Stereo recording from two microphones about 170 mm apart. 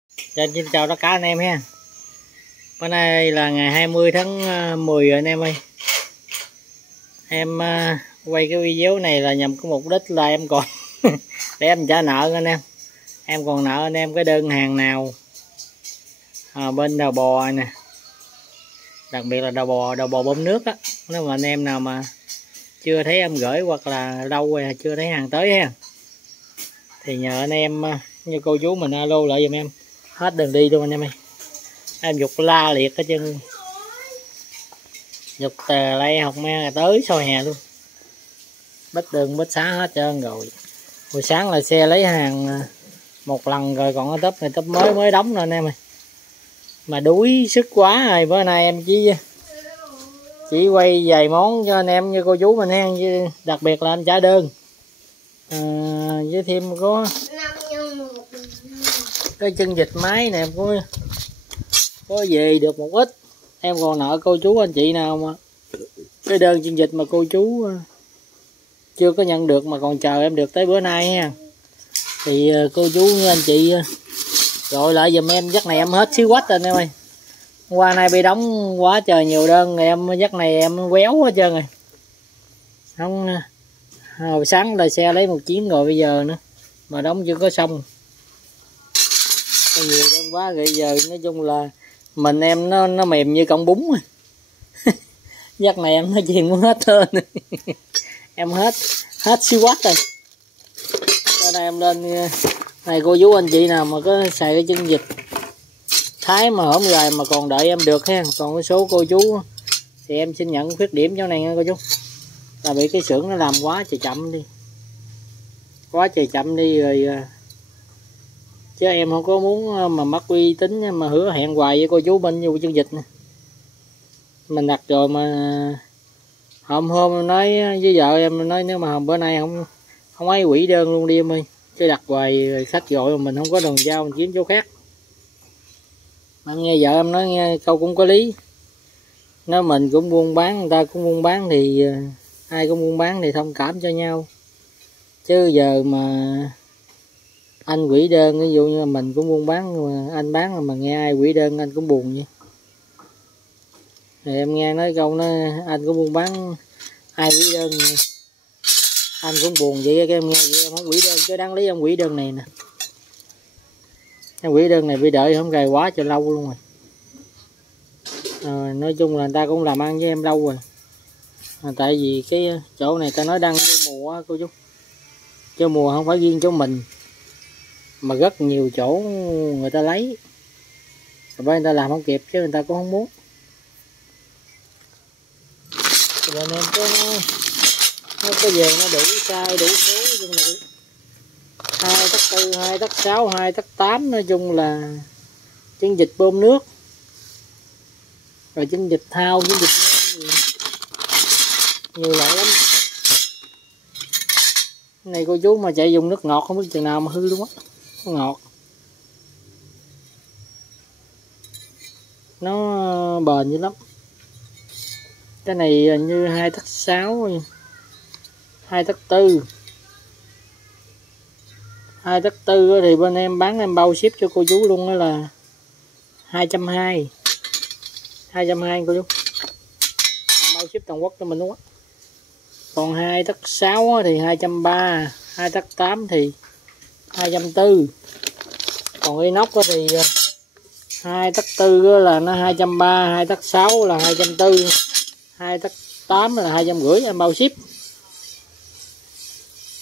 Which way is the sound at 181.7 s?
15° left (ahead or behind).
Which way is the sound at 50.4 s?
15° left (ahead or behind).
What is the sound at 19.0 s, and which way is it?
Speech, 15° left (ahead or behind).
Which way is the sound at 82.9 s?
15° left (ahead or behind).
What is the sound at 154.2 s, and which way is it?
Speech, 15° left (ahead or behind).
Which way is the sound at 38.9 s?
15° left (ahead or behind).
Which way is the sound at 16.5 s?
10° left (ahead or behind).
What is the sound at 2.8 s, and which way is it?
Speech, 10° left (ahead or behind).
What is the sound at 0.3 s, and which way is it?
Speech, 10° left (ahead or behind).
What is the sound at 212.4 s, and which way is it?
Speech, 20° left (ahead or behind).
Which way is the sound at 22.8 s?
10° left (ahead or behind).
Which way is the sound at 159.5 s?
15° left (ahead or behind).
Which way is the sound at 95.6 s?
25° left (ahead or behind).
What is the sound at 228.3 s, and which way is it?
Speech, 10° left (ahead or behind).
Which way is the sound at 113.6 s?
20° left (ahead or behind).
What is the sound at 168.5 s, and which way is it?
Speech, 15° left (ahead or behind).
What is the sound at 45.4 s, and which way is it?
Speech, 10° left (ahead or behind).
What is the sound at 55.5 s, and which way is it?
Speech, 20° left (ahead or behind).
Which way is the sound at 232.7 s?
15° left (ahead or behind).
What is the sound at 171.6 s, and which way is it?
Speech, 25° left (ahead or behind).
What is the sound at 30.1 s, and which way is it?
Speech, 15° left (ahead or behind).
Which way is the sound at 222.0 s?
10° left (ahead or behind).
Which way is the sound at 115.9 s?
15° left (ahead or behind).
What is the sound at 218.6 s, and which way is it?
Speech, 10° left (ahead or behind).